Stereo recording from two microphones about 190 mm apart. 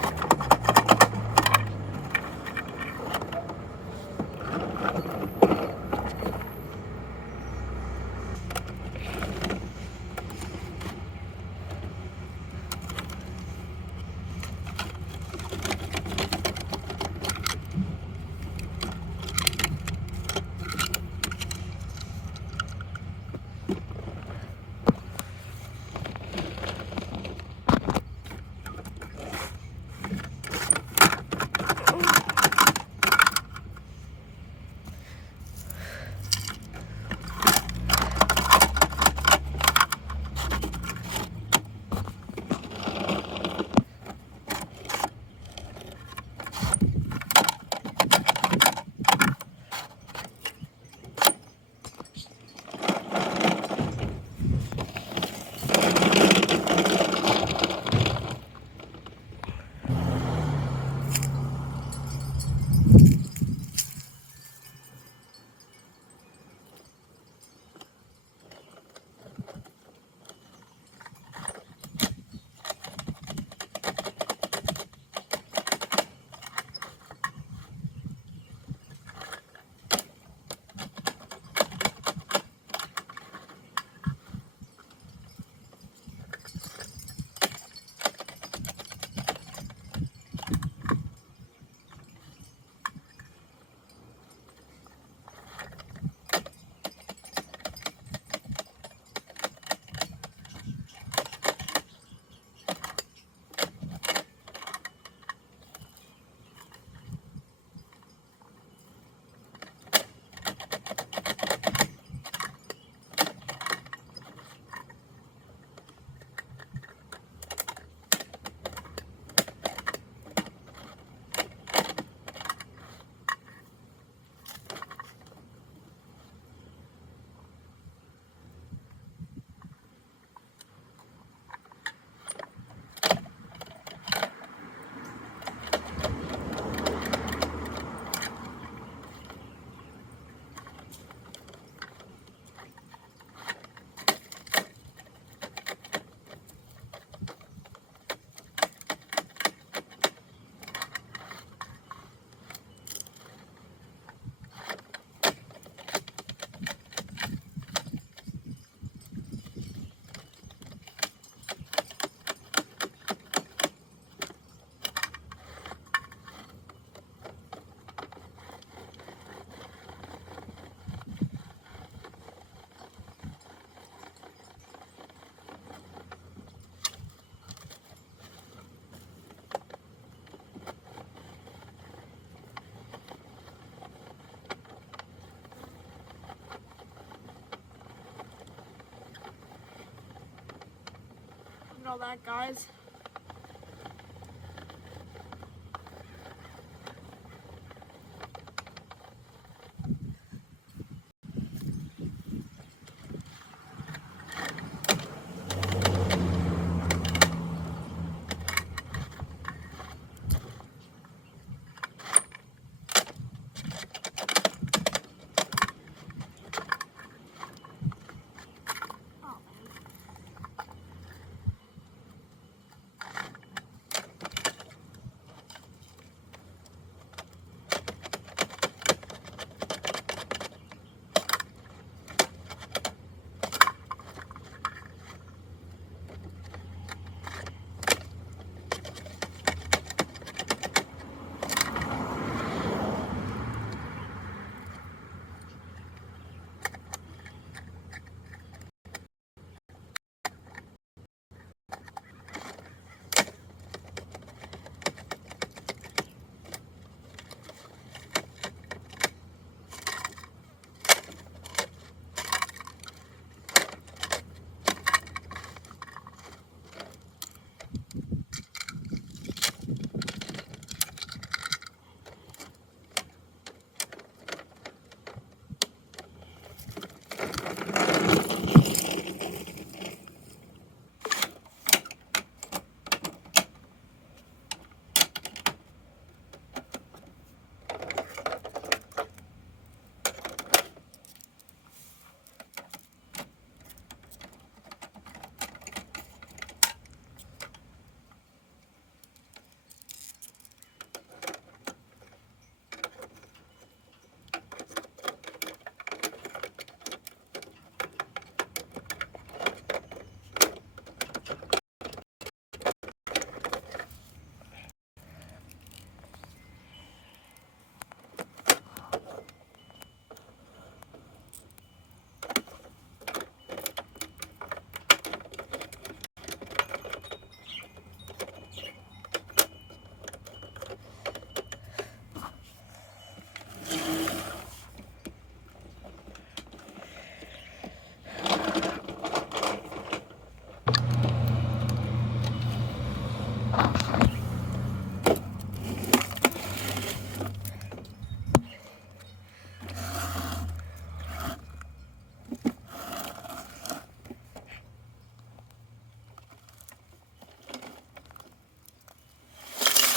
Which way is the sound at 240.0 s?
5° right (ahead or behind).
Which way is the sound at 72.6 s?
10° right (ahead or behind).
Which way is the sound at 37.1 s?
15° right (ahead or behind).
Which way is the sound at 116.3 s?
10° right (ahead or behind).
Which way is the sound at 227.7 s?
5° right (ahead or behind).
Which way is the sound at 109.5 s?
10° right (ahead or behind).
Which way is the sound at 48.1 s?
25° right (ahead or behind).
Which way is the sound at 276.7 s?
Centre (ahead or behind).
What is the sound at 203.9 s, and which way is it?
Vehicle, 5° right (ahead or behind).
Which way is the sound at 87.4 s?
10° right (ahead or behind).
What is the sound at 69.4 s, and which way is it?
Boat, 10° right (ahead or behind).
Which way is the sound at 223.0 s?
5° right (ahead or behind).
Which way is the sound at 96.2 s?
10° right (ahead or behind).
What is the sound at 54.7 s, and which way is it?
Vehicle, 45° right (ahead or behind).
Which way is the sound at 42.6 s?
40° right (ahead or behind).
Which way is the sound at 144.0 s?
10° right (ahead or behind).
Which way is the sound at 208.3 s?
5° right (ahead or behind).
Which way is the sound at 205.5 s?
5° right (ahead or behind).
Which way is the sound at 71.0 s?
10° right (ahead or behind).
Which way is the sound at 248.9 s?
5° right (ahead or behind).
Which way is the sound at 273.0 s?
Centre (ahead or behind).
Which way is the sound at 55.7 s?
45° right (ahead or behind).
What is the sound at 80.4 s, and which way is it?
Typewriter, 10° right (ahead or behind).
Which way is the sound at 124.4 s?
10° right (ahead or behind).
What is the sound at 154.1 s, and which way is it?
Vehicle, 5° right (ahead or behind).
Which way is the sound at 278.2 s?
30° left (ahead or behind).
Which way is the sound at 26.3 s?
50° right (ahead or behind).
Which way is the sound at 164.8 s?
10° right (ahead or behind).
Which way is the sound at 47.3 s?
25° right (ahead or behind).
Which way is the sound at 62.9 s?
50° right (ahead or behind).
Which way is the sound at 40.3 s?
25° right (ahead or behind).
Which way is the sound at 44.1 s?
15° right (ahead or behind).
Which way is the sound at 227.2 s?
5° right (ahead or behind).